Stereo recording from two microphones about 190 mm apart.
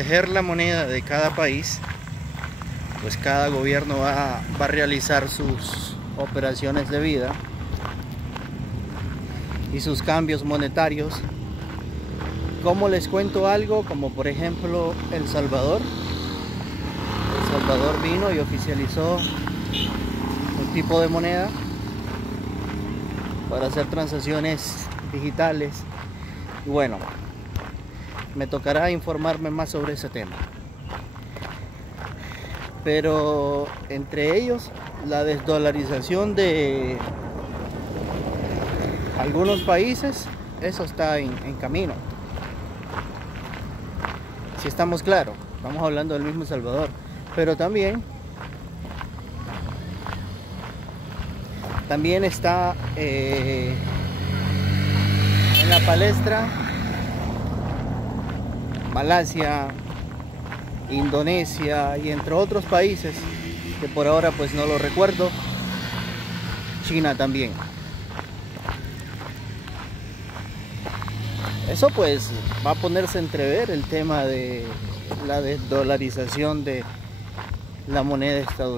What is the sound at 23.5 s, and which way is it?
Speech, 5° right (ahead or behind).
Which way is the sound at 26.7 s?
5° right (ahead or behind).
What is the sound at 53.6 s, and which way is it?
Vehicle, 55° right (ahead or behind).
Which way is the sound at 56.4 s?
70° right (ahead or behind).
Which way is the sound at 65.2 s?
25° left (ahead or behind).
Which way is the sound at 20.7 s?
5° right (ahead or behind).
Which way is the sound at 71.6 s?
5° right (ahead or behind).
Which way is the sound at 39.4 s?
10° right (ahead or behind).